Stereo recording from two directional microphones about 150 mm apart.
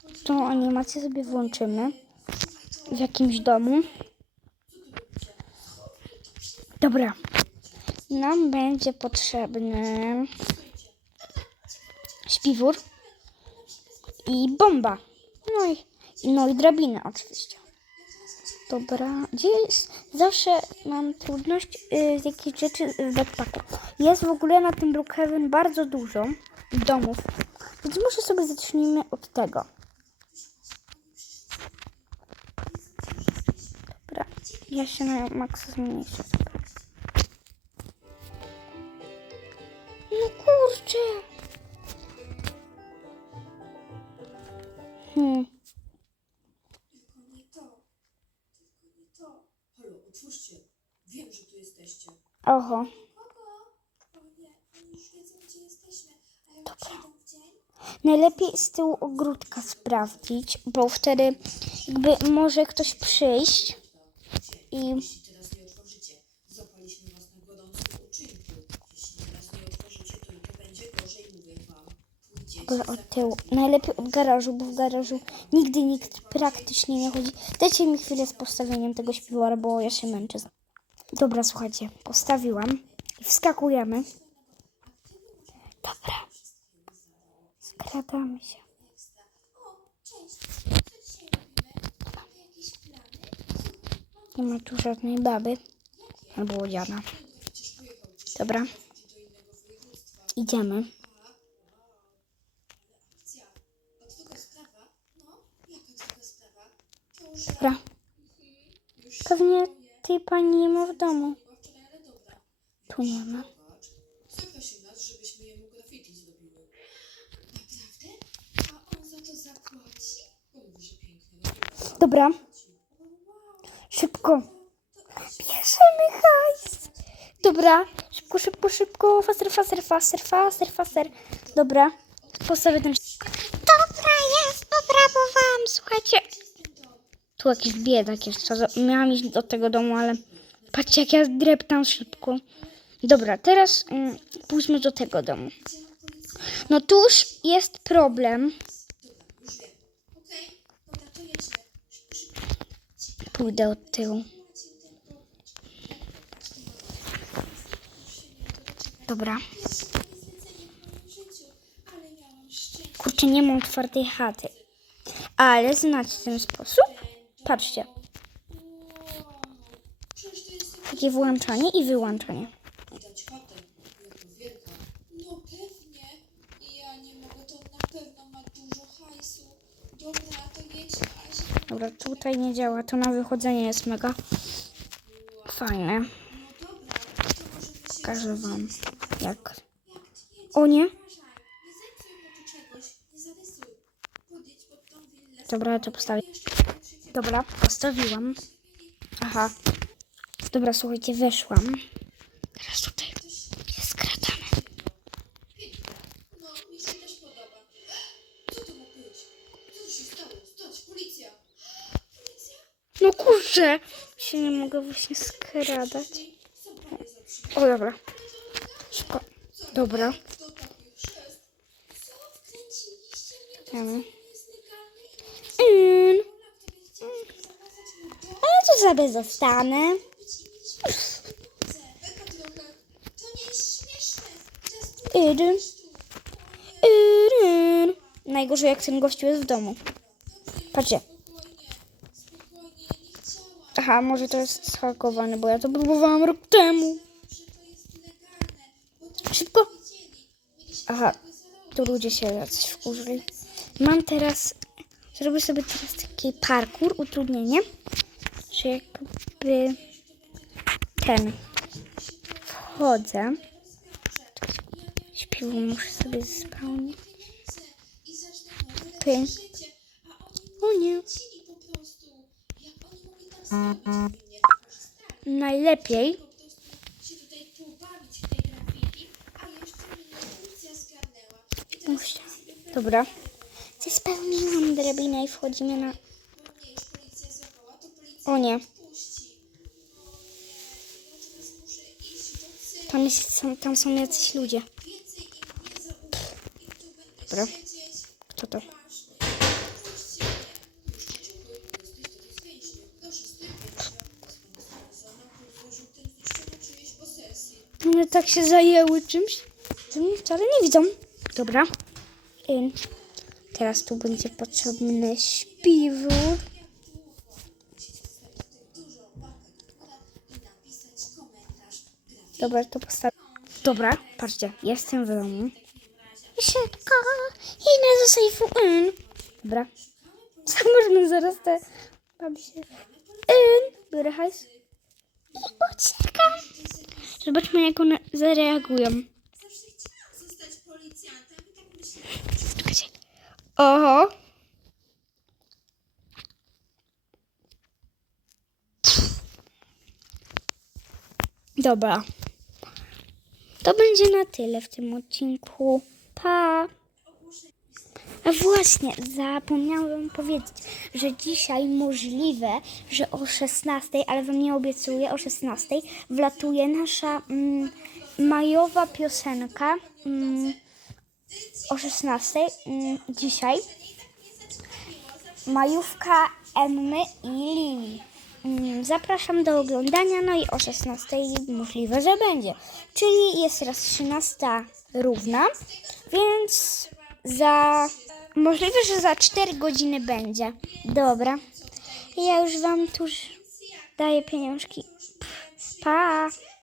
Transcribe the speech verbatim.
Tą animację sobie włączymy w jakimś domu. Dobra. Nam będzie potrzebny śpiwór i bomba. No i, no i drabina oczywiście. Dobra, gdzie jest? Zawsze mam trudność yy, z jakichś rzeczy w backpacku. Jest w ogóle na tym Brookhaven bardzo dużo domów, więc może sobie zacznijmy od tego. Dobra, ja się na maksa zmniejszę. No kurczę. Hmm. Tylko nie to. Tylko nie to. Halo, otwórzcie. Wiem, że tu jesteście. Oho. Kogo? O nie, oni już wiedzą, gdzie jesteśmy. A jak przyjdą w dzień? Najlepiej z tyłu ogródka sprawdzić, bo wtedy jakby może ktoś przyjść i... Jeśli teraz nie otworzycie, zapaliśmy was na godzącym uczynku. Jeśli teraz nie otworzycie, to i to będzie gorzej, mówię wam. Pójdziecie od tyłu. Najlepiej od garażu, bo w garażu nigdy nikt praktycznie nie chodzi. Dajcie mi chwilę z postawieniem tego śpiwora, bo ja się męczę. Dobra, słuchajcie, postawiłam i wskakujemy. Dobra. Skradamy się. Nie ma tu żadnej baby. Albo łodziana. Dobra. Idziemy. Dobra. Pewnie tej pani nie ma w domu. Tu nie ma. Dobra. Szybko. Bierzemy hajs. Dobra. Szybko, szybko, szybko. Faster, faster, faster, faster, faster. Dobra. Postawię ten... Dobra, jest. Poprawowałam. Słuchajcie. Tu jakiś biedak jeszcze. Miałam iść do tego domu, ale patrzcie, jak ja dreptam szybko. Dobra, teraz mm, pójdźmy do tego domu. No tuż jest problem. Pójdę od tyłu. Dobra. Kurczę, nie mam otwartej chaty. Ale znacie ten sposób? Patrzcie. Takie włączanie i wyłączanie. No pewnie. Ja nie mogę, to na pewno ma dużo hajsu. Dobra, to jedźmy. Dobra, tutaj nie działa. To na wychodzenie jest mega fajne. Pokażę wam jak. O nie. Dobra, to postawię. Dobra, postawiłam. Aha. Dobra, słuchajcie, weszłam. Teraz tutaj jest skradane. Co to ma być? Co tu się stało? Stać, policja! Policja? No kurczę! Się nie mogę właśnie skradać. O, dobra. Szybko. Dobra. Czekamy. Mm. Ale to sobie zostanę. Ydyn. Ydyn. Najgorzej jak ten gościu jest w domu. Patrzcie. Aha, może to jest zhakowane, bo ja to próbowałam rok temu. Szybko. Aha, tu ludzie się jacyś wkurzyli. Mam teraz, zrobię sobie teraz taki parkour, utrudnienie, że jakby ten, wchodzę, śpiwu muszę sobie spełnić. Py. O nie. Najlepiej dobra, spełniłam drabinę i wchodzimy na... O nie. Tam, jest, są, tam są jacyś ludzie. Dobra. Kto to? One tak się zajęły czymś, że mnie wcale nie widzą. Dobra. I teraz tu będzie potrzebny śpiwór. Dobra, to postawię. Dobra, patrzcie, jestem w domu. Szybko, idę do sejfu. In. Dobra. Możemy zaraz te... Bawi się. In. Biorę hajs. I uciekam. Zobaczmy, jak one zareagują. Czekajcie. Oho. Dobra. To będzie na tyle w tym odcinku. Pa! A właśnie, zapomniałam powiedzieć, że dzisiaj możliwe, że o szesnastej, ale wam nie obiecuję, o szesnastej wlatuje nasza mm, majowa piosenka. Mm, o szesnastej mm, dzisiaj. Majówka Emmy i Lili. Mm, zapraszam do oglądania, no i o szesnastej możliwe, że będzie. Czyli jest teraz trzynasta równa, więc za... Możliwe, że za cztery godziny będzie. Dobra. Ja już wam tu daję pieniążki. Pa!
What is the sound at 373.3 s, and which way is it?
A child's voice, 10° right (ahead or behind).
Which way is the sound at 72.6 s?
25° right (ahead or behind).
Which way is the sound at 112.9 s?
5° left (ahead or behind).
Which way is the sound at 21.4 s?
45° left (ahead or behind).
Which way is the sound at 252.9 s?
35° left (ahead or behind).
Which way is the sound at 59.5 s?
25° right (ahead or behind).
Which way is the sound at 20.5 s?
45° right (ahead or behind).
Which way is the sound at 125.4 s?
10° left (ahead or behind).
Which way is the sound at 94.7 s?
15° right (ahead or behind).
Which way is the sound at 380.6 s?
25° left (ahead or behind).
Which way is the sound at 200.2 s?
5° left (ahead or behind).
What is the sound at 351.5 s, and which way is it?
A woman's voice, 10° right (ahead or behind).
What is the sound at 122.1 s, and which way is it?
A woman's voice, 30° right (ahead or behind).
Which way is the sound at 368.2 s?
Centre (ahead or behind).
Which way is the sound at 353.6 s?
Centre (ahead or behind).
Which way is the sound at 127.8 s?
10° left (ahead or behind).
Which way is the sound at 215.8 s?
15° left (ahead or behind).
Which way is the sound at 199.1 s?
35° left (ahead or behind).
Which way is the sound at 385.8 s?
15° left (ahead or behind).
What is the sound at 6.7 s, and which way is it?
Speech, 15° left (ahead or behind).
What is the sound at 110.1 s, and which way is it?
A child's voice, 15° right (ahead or behind).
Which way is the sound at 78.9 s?
5° left (ahead or behind).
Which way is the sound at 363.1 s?
30° right (ahead or behind).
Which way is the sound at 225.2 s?
35° left (ahead or behind).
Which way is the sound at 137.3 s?
5° left (ahead or behind).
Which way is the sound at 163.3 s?
25° left (ahead or behind).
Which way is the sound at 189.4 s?
20° left (ahead or behind).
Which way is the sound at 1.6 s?
30° right (ahead or behind).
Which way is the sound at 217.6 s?
10° left (ahead or behind).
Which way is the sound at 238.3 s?
30° left (ahead or behind).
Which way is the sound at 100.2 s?
30° left (ahead or behind).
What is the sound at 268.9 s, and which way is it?
A child's voice, 10° left (ahead or behind).